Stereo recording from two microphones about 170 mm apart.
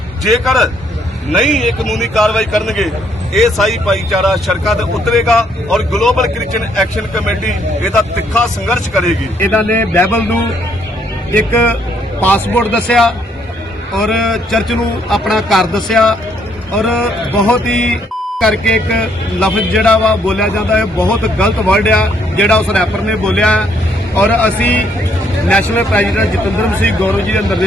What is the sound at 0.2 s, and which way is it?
A man's voice, centre (ahead or behind).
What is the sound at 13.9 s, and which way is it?
A man's voice, centre (ahead or behind).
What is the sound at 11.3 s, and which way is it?
A man's voice, 10° left (ahead or behind).